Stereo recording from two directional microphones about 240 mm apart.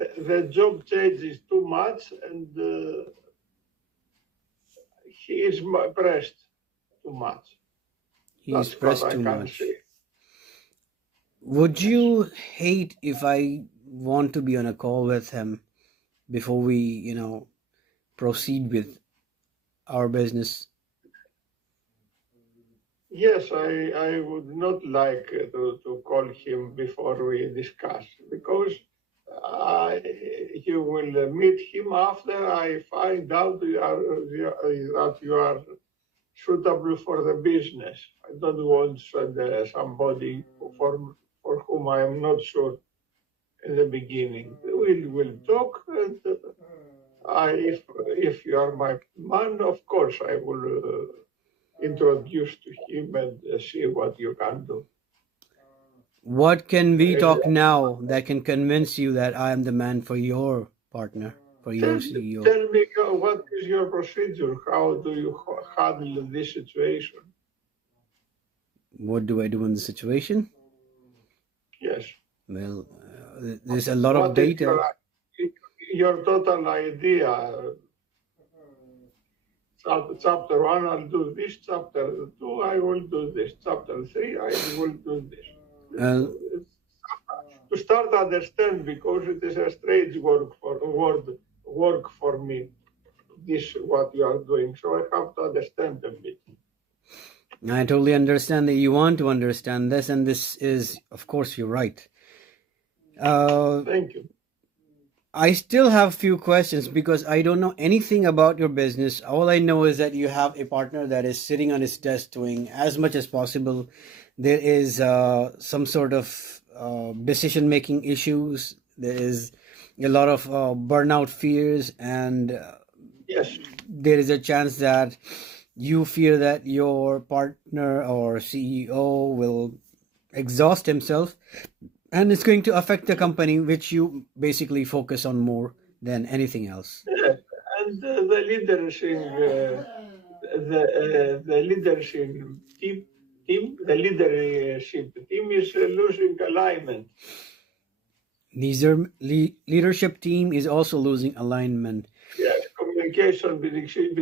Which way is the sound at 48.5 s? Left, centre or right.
Right.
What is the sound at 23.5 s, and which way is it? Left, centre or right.
A man's voice, right.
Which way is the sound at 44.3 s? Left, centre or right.
Right.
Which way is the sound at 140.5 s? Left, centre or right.
Right.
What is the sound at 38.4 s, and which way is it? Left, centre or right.
A man's voice, right.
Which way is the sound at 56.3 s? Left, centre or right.
Centre.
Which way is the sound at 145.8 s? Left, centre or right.
Right.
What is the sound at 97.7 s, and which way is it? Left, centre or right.
Speech, centre.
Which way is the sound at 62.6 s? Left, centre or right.
Right.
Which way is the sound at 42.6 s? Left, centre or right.
Right.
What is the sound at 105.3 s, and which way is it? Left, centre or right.
Speech, centre.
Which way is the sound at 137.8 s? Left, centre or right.
Right.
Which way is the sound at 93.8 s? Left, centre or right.
Right.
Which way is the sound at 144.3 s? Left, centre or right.
Centre.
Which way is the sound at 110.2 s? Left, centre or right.
Centre.